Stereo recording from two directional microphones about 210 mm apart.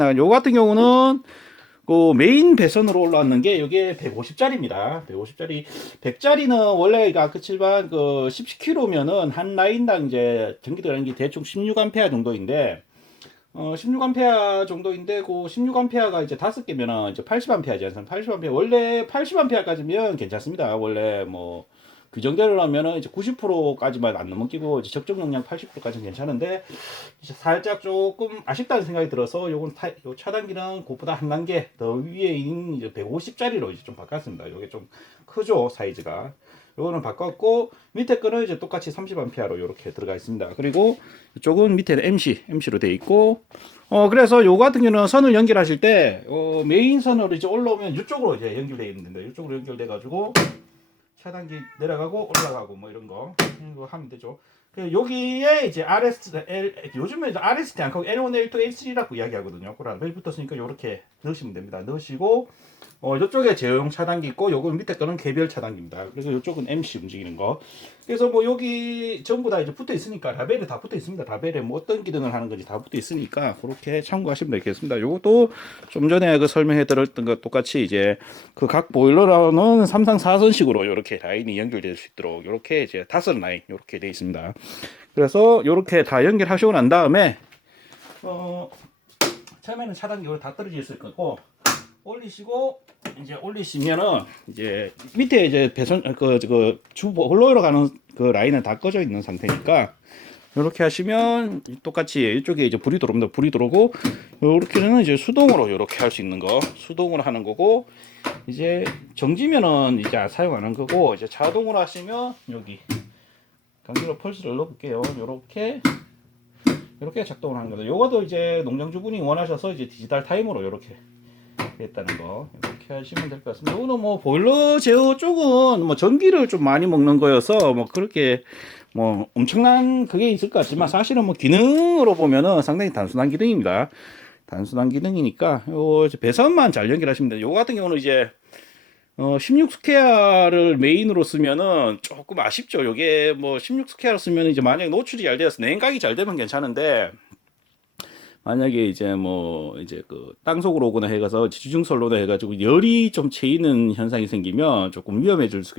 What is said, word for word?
요거 같은 경우는 그 메인 배선으로 올라왔는 게 이게 백오십 짜리입니다. 백오십 짜리. 백 짜리는 원래 아까 그치만 그 십 킬로미터면은 한 라인당 이제 전기 들어가는 게 대충 십육 암페어 정도인데, 어 십육 암페어 정도인데 그 십육 암페어가 이제 다섯 개면은 이제 팔십 암페어지 않습니까? 팔십 암페어. 원래 팔십 암페어까지면 괜찮습니다. 원래 뭐 규정대로 하면은 이제 구십 퍼센트까지만 안 넘기고 이제 적정 용량 팔십 퍼센트까지는 괜찮은데, 이제 살짝 조금 아쉽다는 생각이 들어서 요건 타, 요 차단기는 그보다 한 단계 더 위에 있는 이제 백오십 짜리로 이제 좀 바꿨습니다. 요게 좀 크죠, 사이즈가. 요거는 바꿨고, 밑에 거는 이제 똑같이 삼십 암페어로 이렇게 들어가 있습니다. 그리고 이쪽은 밑에는 엠씨, 엠씨로 되어 있고, 어 그래서 요 같은 경우는 선을 연결하실 때 어, 메인 선으로 이제 올라오면 이쪽으로 이제 연결되어 있는데, 이쪽으로 연결돼 가지고 차단기 내려가고 올라가고 뭐 이런 거 이거 하면 되죠. 여기에 이제 알에스, L, 요즘에 알에스티 안 하고 엘 원, 엘 투, 엘 쓰리라고 이야기하거든요. 그러나 벨 붙었으니까 이렇게 넣으시면 됩니다. 넣으시고, 어 이쪽에 제어용 차단기 있고, 요건 밑에 거는 개별 차단기입니다. 그래서 이쪽은 엠씨 움직이는 거. 그래서 뭐 여기 전부 다 이제 붙어 있으니까, 라벨에 다 붙어 있습니다. 라벨에 뭐 어떤 기능을 하는 건지 다 붙어 있으니까 그렇게 참고하시면 되겠습니다. 요것도 좀 전에 그 설명해 드렸던 것 똑같이 이제 그 각 보일러라는 삼상 사선식으로 이렇게 라인이 연결될 수 있도록 이렇게 이제 다섯 라인 이렇게 되어 있습니다. 그래서 이렇게 다 연결하시고 난 다음에 어 처음에는 차단기로 다 떨어져 있을 거고, 올리시고 이제 올리시면은 이제 밑에 이제 배선 그 그 주 보일러로 가는 그 라인은 다 꺼져 있는 상태니까 이렇게 하시면 똑같이 이쪽에 이제 불이 들어옵니다. 불이 들어오고, 이렇게는 이제 수동으로 이렇게 할 수 있는 거, 수동으로 하는 거고, 이제 정지면은 이제 사용하는 거고, 이제 자동으로 하시면 여기 강제로 펄스를 넣어볼게요. 이렇게 이렇게 작동을 하는 거죠. 요거도 이제 농장주분이 원하셔서 이제 디지털 타이머로 이렇게 했다는 거, 이렇게 하시면 될 것 같습니다. 이거는 뭐 보일러 제어 쪽은 뭐 전기를 좀 많이 먹는 거여서 뭐 그렇게 뭐 엄청난 그게 있을 것 같지만, 사실은 뭐 기능으로 보면은 상당히 단순한 기능입니다. 단순한 기능이니까 요 배선만 잘 연결하시면 돼요. 요거 같은 경우는 이제 어 십육 스퀘어를 메인으로 쓰면은 조금 아쉽죠. 요게 뭐 십육 스퀘어로 쓰면 이제 만약에 노출이 잘 되어서 냉각이 잘 되면 괜찮은데, 만약에 이제 뭐 이제 그 땅속으로 오거나 해가서 지중설로나 해가지고 열이 좀 채이는 현상이 생기면 조금 위험해질 수가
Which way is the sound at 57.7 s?
10° left (ahead or behind).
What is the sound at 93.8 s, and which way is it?
Speech, 30° left (ahead or behind).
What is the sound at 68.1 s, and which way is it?
Speech, 20° left (ahead or behind).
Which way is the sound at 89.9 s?
10° left (ahead or behind).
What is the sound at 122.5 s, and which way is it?
Speech, 30° left (ahead or behind).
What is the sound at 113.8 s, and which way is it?
Speech, 30° left (ahead or behind).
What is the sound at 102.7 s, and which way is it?
Speech, 30° left (ahead or behind).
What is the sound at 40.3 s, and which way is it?
Speech, 35° left (ahead or behind).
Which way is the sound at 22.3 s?
25° left (ahead or behind).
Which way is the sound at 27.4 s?
15° left (ahead or behind).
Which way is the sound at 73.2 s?
45° left (ahead or behind).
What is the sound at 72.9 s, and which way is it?
Speech, 35° left (ahead or behind).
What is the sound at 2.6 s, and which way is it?
Speech, 45° left (ahead or behind).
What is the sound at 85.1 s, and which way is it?
Speech, 20° right (ahead or behind).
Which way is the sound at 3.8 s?
15° left (ahead or behind).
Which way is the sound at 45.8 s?
40° left (ahead or behind).